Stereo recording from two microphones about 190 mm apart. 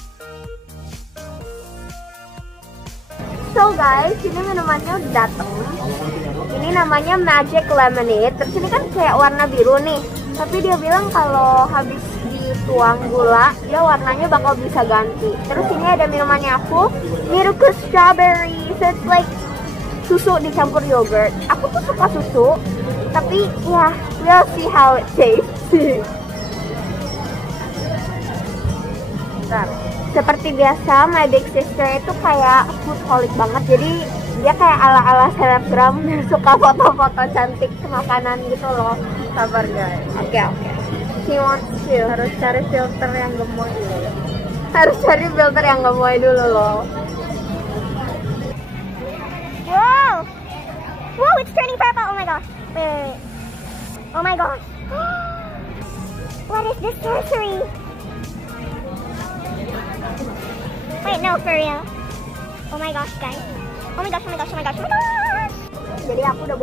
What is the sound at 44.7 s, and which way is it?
Speech, 10° left (ahead or behind).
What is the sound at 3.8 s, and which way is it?
Speech, 15° left (ahead or behind).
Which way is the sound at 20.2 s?
15° left (ahead or behind).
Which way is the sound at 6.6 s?
10° left (ahead or behind).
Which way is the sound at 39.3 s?
15° right (ahead or behind).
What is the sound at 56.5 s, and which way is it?
Speech, 10° left (ahead or behind).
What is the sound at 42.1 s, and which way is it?
Speech, 15° right (ahead or behind).